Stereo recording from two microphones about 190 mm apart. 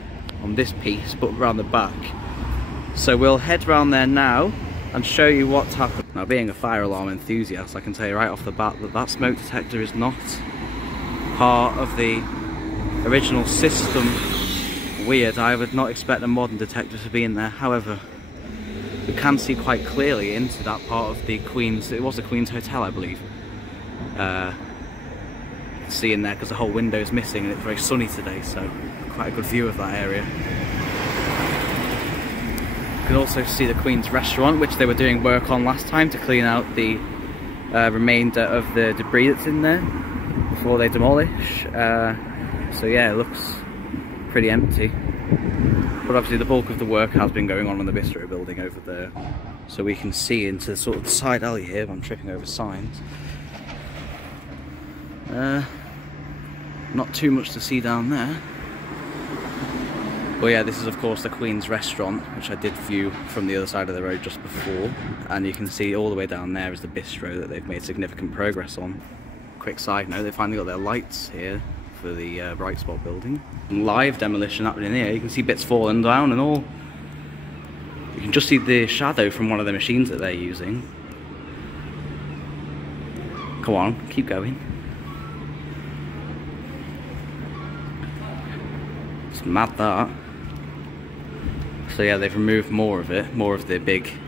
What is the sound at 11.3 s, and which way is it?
Speech, 5° left (ahead or behind).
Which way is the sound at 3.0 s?
10° left (ahead or behind).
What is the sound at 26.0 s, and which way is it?
Speech, 5° left (ahead or behind).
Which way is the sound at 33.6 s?
5° left (ahead or behind).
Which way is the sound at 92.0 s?
5° right (ahead or behind).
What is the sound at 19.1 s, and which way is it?
Speech, 5° left (ahead or behind).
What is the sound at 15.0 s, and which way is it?
Speech, 5° left (ahead or behind).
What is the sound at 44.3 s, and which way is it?
Speech, 15° left (ahead or behind).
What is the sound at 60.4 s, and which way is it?
Speech, centre (ahead or behind).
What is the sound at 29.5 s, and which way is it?
Speech, 5° left (ahead or behind).